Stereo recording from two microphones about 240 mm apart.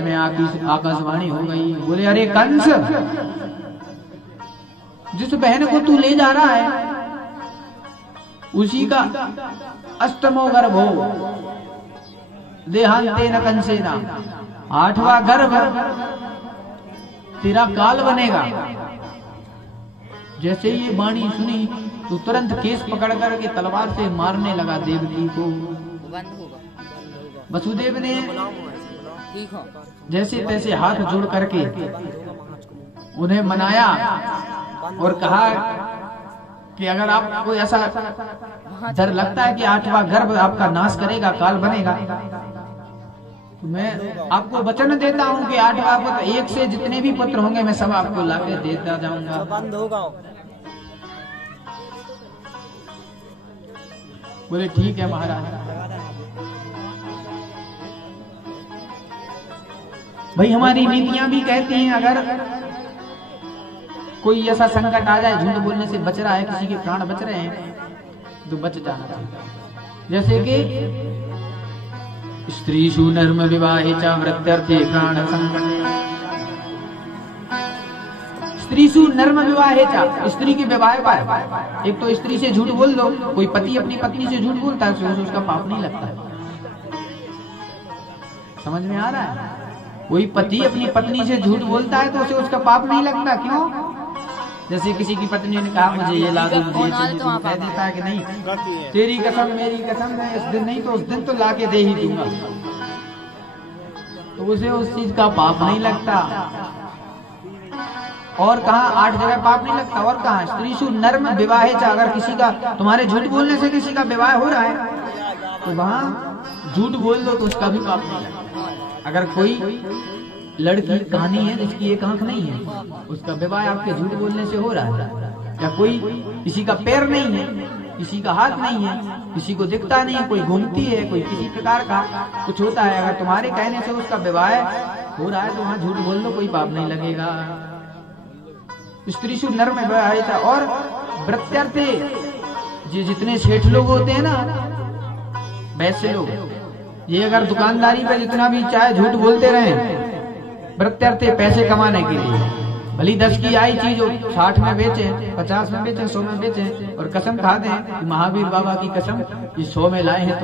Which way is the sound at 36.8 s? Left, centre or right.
Centre.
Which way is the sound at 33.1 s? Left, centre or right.
Centre.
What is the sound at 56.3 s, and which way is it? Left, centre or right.
Music, centre.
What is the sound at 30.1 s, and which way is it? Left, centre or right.
A man's voice, centre.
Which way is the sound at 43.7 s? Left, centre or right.
Centre.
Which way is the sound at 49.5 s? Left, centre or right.
Centre.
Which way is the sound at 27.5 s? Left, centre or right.
Centre.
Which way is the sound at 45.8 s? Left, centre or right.
Centre.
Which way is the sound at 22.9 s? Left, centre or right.
Centre.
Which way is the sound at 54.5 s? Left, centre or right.
Centre.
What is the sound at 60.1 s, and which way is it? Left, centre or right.
A man's voice, centre.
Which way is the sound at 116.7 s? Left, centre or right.
Centre.